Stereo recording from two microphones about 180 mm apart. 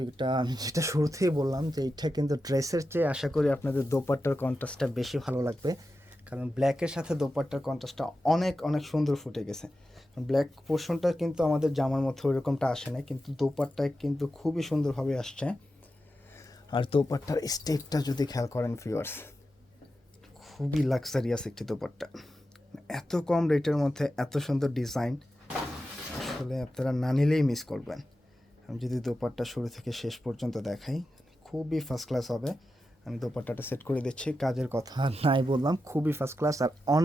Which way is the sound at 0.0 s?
25° right (ahead or behind).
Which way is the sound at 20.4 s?
Centre (ahead or behind).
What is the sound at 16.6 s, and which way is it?
Speech, 25° left (ahead or behind).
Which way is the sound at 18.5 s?
15° left (ahead or behind).